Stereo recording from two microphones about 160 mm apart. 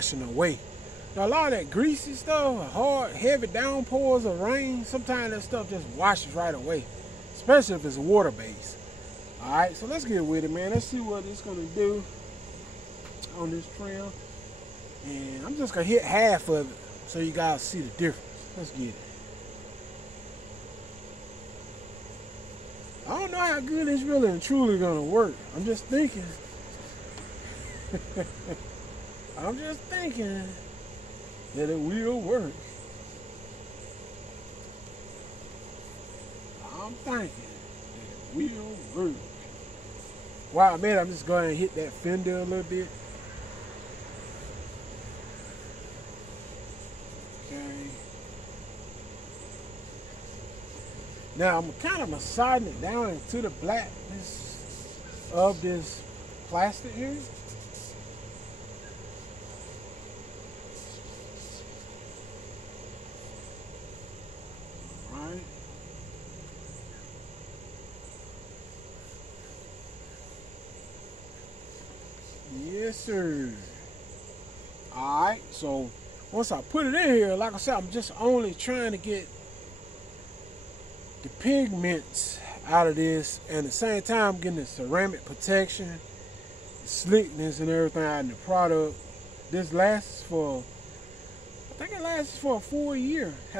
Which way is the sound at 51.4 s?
15° right (ahead or behind).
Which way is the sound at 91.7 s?
10° right (ahead or behind).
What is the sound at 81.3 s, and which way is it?
Speech, 10° right (ahead or behind).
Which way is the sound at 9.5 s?
10° right (ahead or behind).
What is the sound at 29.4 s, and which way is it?
Speech, 15° right (ahead or behind).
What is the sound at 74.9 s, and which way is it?
Speech, 10° right (ahead or behind).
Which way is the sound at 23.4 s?
20° right (ahead or behind).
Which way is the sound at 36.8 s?
5° right (ahead or behind).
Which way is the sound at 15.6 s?
15° right (ahead or behind).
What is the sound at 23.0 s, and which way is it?
Speech, 20° right (ahead or behind).